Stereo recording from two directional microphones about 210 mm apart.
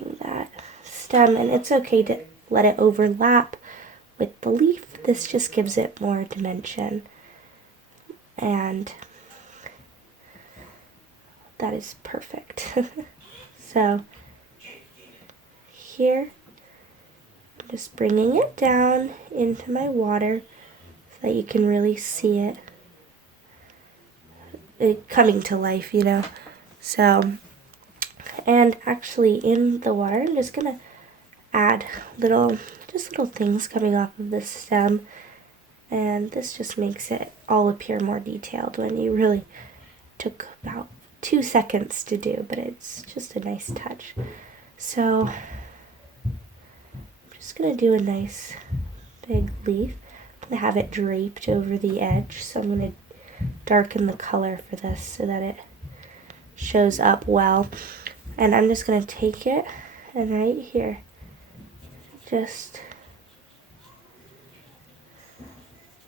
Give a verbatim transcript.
that stem, and it's okay to let it overlap with the leaf. This just gives it more dimension, and that is perfect. So here, I'm just bringing it down into my water so that you can really see it, it coming to life, you know. So, and actually in the water, I'm just gonna add little, just little things coming off of the stem, and this just makes it all appear more detailed when you really took about two seconds to do, but it's just a nice touch. So I'm just gonna do a nice big leaf. I'm gonna have it draped over the edge, so I'm gonna darken the color for this so that it shows up well. And I'm just gonna take it and right here, just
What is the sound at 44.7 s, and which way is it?
Speech, 35° right (ahead or behind).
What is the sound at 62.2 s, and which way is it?
Speech, 40° right (ahead or behind).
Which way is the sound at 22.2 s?
40° right (ahead or behind).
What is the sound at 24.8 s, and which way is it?
A woman's voice, 40° right (ahead or behind).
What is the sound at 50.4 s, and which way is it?
Speech, 35° right (ahead or behind).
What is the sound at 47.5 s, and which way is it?
A woman's voice, 35° right (ahead or behind).